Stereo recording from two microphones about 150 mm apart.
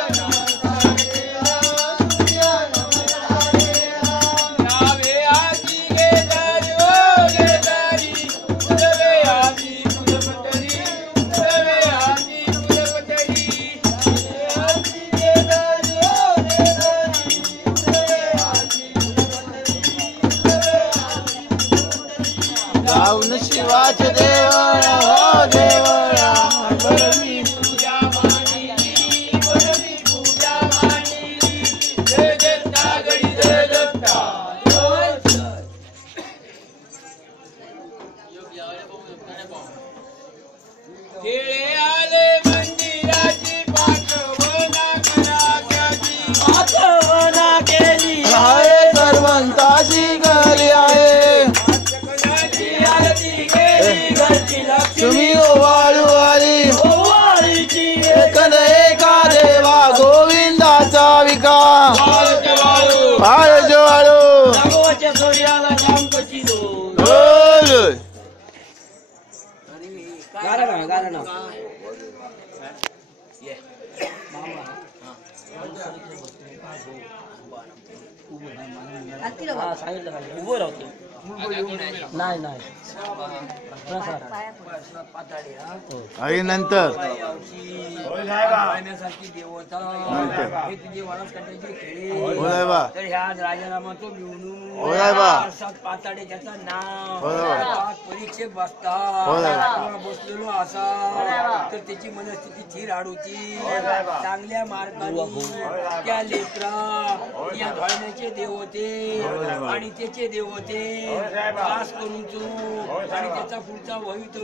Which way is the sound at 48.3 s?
35° left (ahead or behind).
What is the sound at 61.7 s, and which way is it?
Music, 20° left (ahead or behind).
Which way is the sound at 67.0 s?
10° left (ahead or behind).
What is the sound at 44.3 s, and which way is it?
Music, 50° left (ahead or behind).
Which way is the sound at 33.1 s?
10° left (ahead or behind).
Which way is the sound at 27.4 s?
15° left (ahead or behind).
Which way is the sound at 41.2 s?
50° left (ahead or behind).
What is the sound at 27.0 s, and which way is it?
Music, 35° left (ahead or behind).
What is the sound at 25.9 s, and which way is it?
Music, 30° left (ahead or behind).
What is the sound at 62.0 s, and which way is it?
Music, 40° left (ahead or behind).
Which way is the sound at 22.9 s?
30° left (ahead or behind).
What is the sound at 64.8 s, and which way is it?
Music, 55° left (ahead or behind).